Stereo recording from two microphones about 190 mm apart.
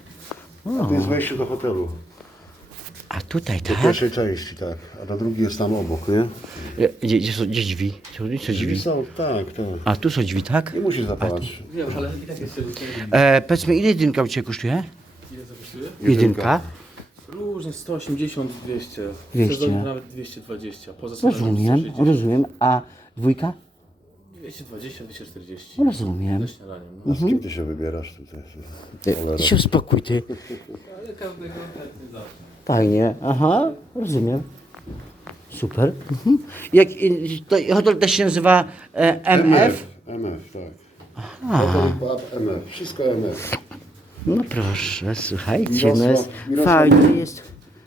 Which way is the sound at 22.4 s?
20° left (ahead or behind).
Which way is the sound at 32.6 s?
15° left (ahead or behind).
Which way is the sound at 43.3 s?
15° left (ahead or behind).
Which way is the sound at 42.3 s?
25° left (ahead or behind).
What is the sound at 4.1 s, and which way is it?
A man's voice, 20° left (ahead or behind).